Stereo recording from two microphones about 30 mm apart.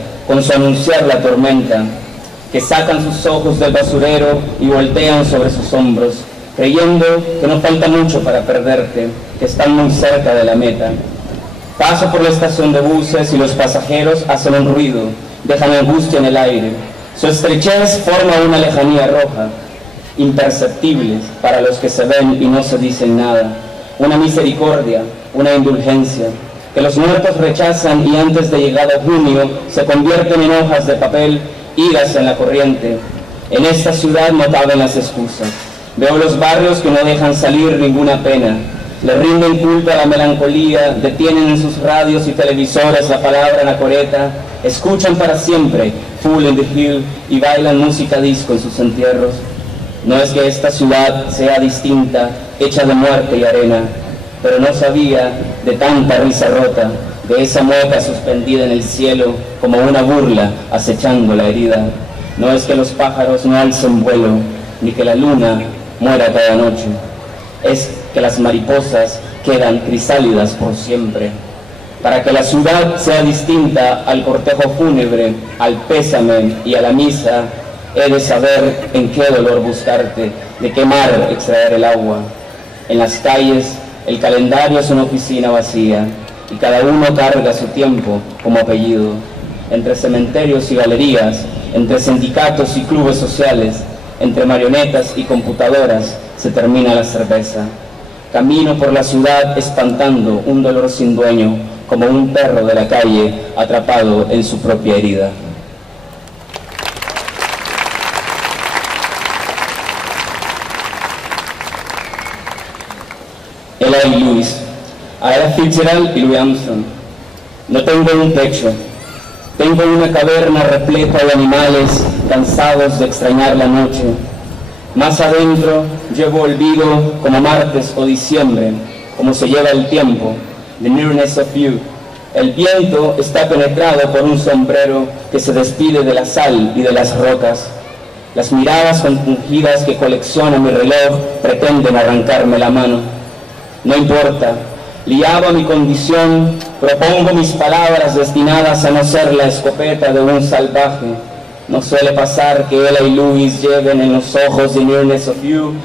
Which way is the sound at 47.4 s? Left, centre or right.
Centre.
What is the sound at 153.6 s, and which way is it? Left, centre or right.
A man's voice, centre.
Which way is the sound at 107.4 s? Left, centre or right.
Centre.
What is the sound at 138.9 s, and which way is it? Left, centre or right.
A man's voice, centre.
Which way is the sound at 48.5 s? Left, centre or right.
Centre.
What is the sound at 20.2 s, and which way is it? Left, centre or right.
A man's voice, right.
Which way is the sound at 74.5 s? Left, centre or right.
Centre.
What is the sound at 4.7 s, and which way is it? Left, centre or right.
A man's voice, right.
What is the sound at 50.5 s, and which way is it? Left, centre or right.
A man's voice, right.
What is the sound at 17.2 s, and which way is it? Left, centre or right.
A man's voice, right.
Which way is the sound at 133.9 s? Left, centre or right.
Centre.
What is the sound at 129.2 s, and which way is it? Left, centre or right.
A man's voice, right.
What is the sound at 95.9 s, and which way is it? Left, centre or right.
A man's voice, right.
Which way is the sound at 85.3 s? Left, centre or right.
Centre.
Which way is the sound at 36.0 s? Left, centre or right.
Centre.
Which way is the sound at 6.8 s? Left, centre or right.
Centre.